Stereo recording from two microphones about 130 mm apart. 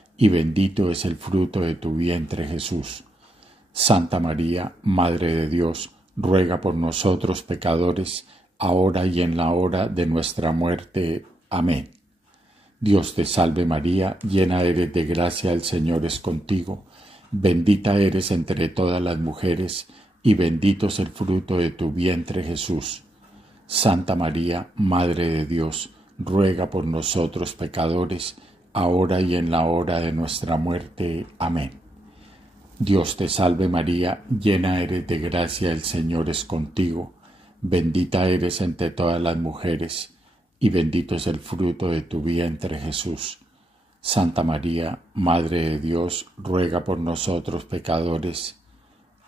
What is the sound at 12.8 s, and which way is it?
Speech, 45° right (ahead or behind).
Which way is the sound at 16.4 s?
45° right (ahead or behind).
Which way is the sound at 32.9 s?
45° right (ahead or behind).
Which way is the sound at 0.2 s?
50° right (ahead or behind).